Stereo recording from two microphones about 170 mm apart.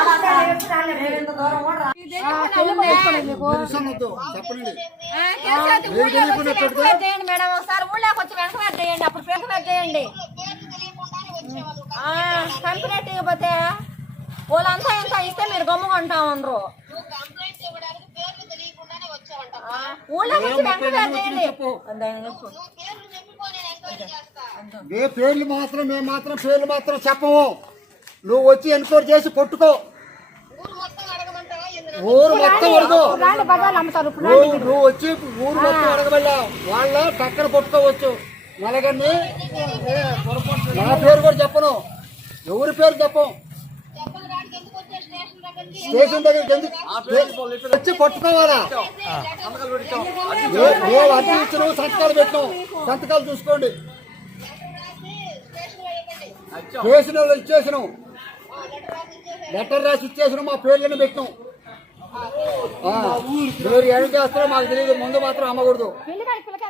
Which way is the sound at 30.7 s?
20° right (ahead or behind).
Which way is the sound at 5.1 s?
60° left (ahead or behind).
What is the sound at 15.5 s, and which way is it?
Speech, 5° left (ahead or behind).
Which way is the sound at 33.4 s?
25° left (ahead or behind).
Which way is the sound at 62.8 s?
10° right (ahead or behind).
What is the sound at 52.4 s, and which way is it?
Speech, 10° right (ahead or behind).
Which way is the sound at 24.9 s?
45° right (ahead or behind).